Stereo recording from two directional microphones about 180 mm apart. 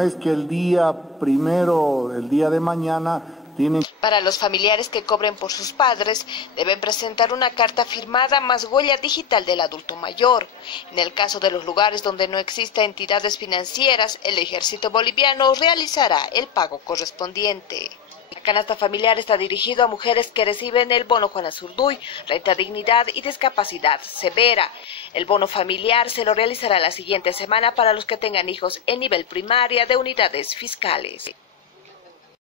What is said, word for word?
Es que el día primero, el día de mañana, tienen... Para los familiares que cobren por sus padres, deben presentar una carta firmada más huella digital del adulto mayor. En el caso de los lugares donde no exista entidades financieras, el ejército boliviano realizará el pago correspondiente. La canasta familiar está dirigido a mujeres que reciben el bono Juana Zurduy, renta dignidad y discapacidad severa. El bono familiar se lo realizará la siguiente semana para los que tengan hijos en nivel primaria de unidades fiscales.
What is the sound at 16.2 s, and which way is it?
A woman's voice, 25° left (ahead or behind).